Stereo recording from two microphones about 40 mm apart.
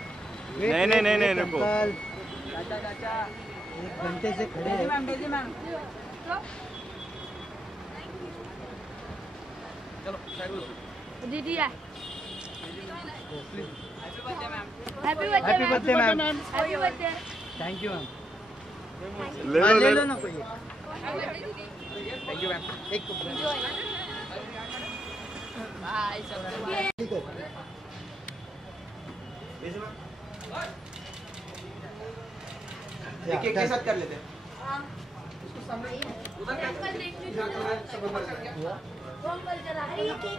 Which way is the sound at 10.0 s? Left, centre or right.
Centre.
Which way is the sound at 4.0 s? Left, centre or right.
Left.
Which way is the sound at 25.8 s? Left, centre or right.
Centre.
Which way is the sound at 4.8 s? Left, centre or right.
Left.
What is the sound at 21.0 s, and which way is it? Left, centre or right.
Speech, right.